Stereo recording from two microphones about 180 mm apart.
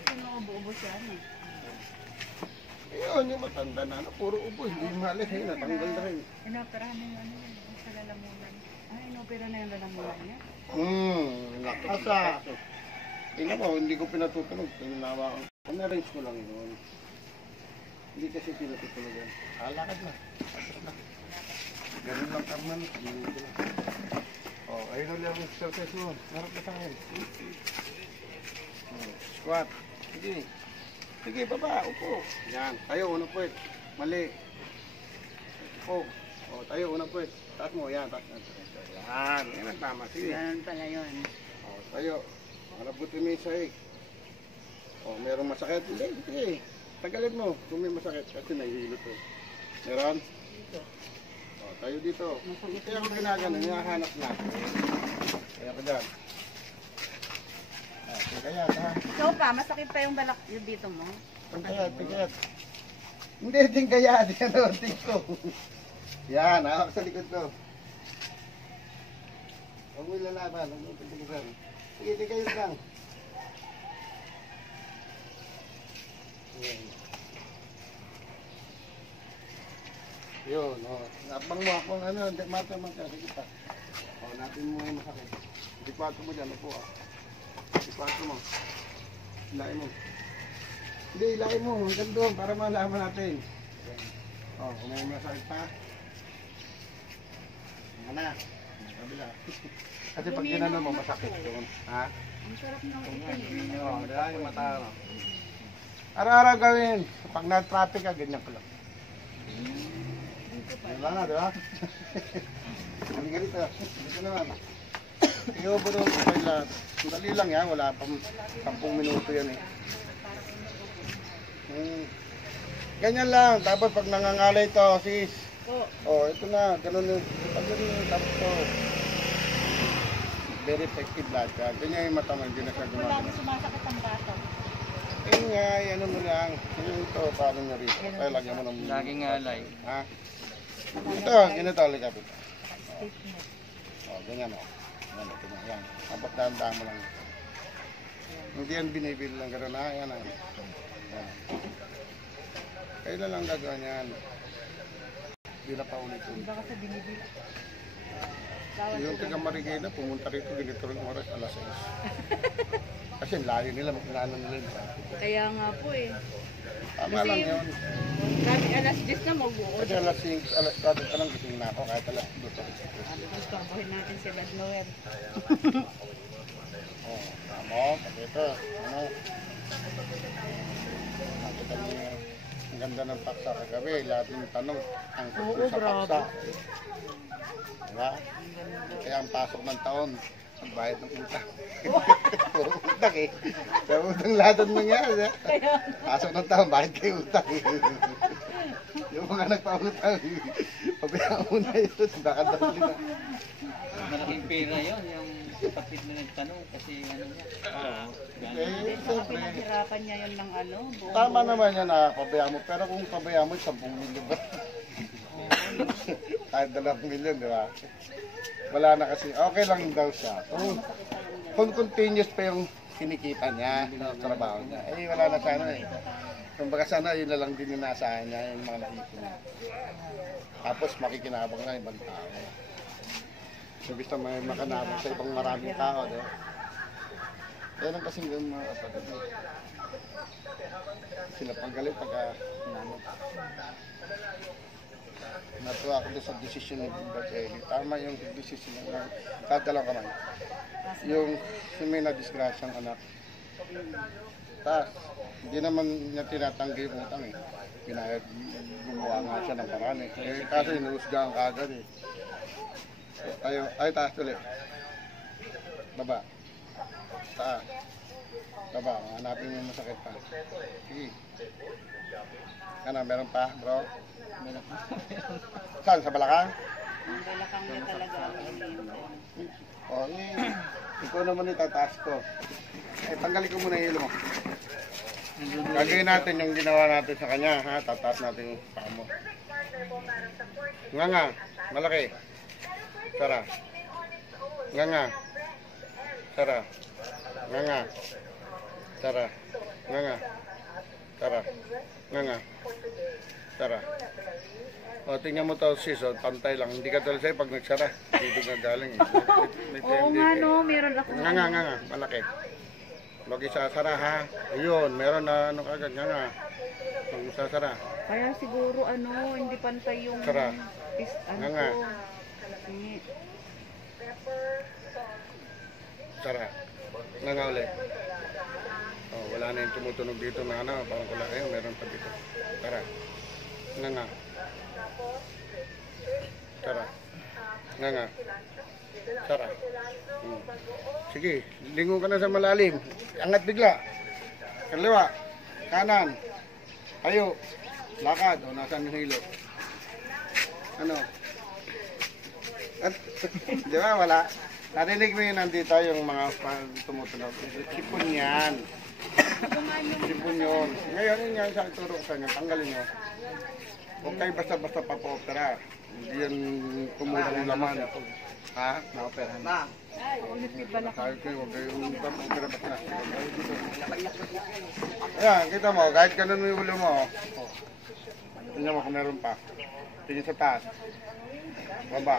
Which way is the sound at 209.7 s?
50° left (ahead or behind).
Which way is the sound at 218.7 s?
5° right (ahead or behind).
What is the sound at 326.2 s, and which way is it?
Speech, centre (ahead or behind).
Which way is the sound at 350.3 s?
15° left (ahead or behind).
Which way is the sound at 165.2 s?
60° left (ahead or behind).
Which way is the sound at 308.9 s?
65° left (ahead or behind).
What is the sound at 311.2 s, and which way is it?
Speech, centre (ahead or behind).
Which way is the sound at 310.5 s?
60° left (ahead or behind).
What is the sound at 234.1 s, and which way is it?
Speech, centre (ahead or behind).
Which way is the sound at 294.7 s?
Centre (ahead or behind).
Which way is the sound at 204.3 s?
30° left (ahead or behind).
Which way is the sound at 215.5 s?
5° left (ahead or behind).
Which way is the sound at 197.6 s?
50° left (ahead or behind).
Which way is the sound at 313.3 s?
5° right (ahead or behind).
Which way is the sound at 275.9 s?
5° left (ahead or behind).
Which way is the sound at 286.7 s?
Centre (ahead or behind).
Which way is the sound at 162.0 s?
60° left (ahead or behind).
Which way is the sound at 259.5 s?
Centre (ahead or behind).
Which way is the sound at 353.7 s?
15° right (ahead or behind).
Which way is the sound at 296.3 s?
Centre (ahead or behind).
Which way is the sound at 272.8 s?
Centre (ahead or behind).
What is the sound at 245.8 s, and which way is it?
A man's voice, centre (ahead or behind).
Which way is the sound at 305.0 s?
5° right (ahead or behind).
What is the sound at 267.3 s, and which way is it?
Speech, centre (ahead or behind).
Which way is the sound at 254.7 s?
Centre (ahead or behind).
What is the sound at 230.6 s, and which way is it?
Speech, centre (ahead or behind).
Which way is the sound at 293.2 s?
Centre (ahead or behind).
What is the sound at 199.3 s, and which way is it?
Speech, 5° left (ahead or behind).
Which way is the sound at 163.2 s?
5° right (ahead or behind).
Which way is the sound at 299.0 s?
Centre (ahead or behind).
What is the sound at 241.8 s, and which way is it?
A man's voice, 5° right (ahead or behind).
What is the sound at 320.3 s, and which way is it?
Speech, centre (ahead or behind).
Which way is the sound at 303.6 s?
Centre (ahead or behind).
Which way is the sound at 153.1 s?
Centre (ahead or behind).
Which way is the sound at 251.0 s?
Centre (ahead or behind).